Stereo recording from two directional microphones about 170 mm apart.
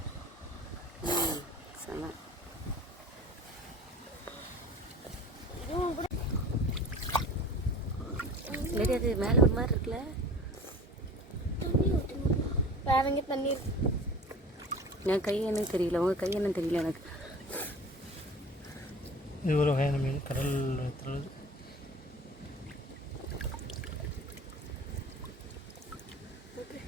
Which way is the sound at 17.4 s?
10° left (ahead or behind).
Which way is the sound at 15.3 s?
5° left (ahead or behind).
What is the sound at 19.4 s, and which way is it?
Speech, 55° left (ahead or behind).